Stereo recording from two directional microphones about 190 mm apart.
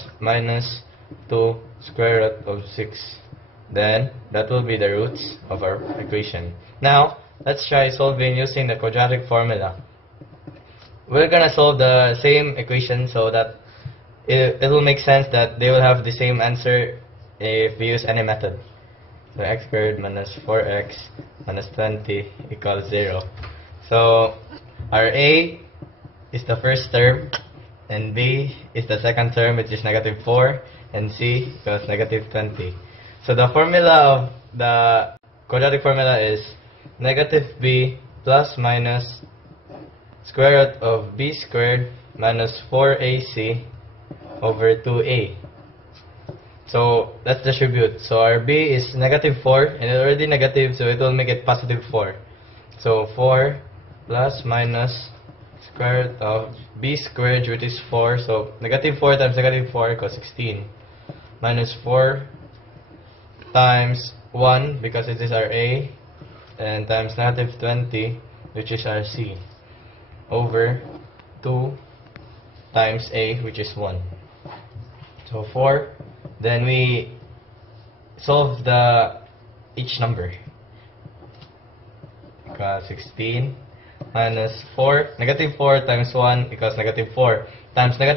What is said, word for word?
minus two square root of six. Then that will be the roots of our equation. Now let's try solving using the quadratic formula. We're gonna solve the same equation so that it, it will make sense that they will have the same answer if we use any method. So x squared minus four x minus twenty equals zero. So our a is the first term, and b is the second term, which is negative four, and c equals negative twenty. So the formula of the quadratic formula is negative b plus minus square root of b squared minus four a c over two a. So let's distribute. So our b is negative four, and it's already negative, so it will make it positive four. So four plus minus square root of b squared, which is four. So negative four times negative four equals sixteen. Minus four times one, because it is our a, and times negative twenty, which is our c, over two times a, which is one. So four. Then we solve the each number. Equals sixteen minus four. Negative four times one equals negative four. Times negative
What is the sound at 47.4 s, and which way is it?
Speech, 35° right (ahead or behind).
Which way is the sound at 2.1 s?
35° right (ahead or behind).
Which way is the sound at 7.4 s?
35° right (ahead or behind).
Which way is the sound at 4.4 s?
35° right (ahead or behind).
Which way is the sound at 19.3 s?
35° right (ahead or behind).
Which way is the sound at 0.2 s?
35° right (ahead or behind).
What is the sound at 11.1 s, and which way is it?
A man's voice, 35° right (ahead or behind).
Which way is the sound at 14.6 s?
35° right (ahead or behind).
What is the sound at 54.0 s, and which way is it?
Speech, 35° right (ahead or behind).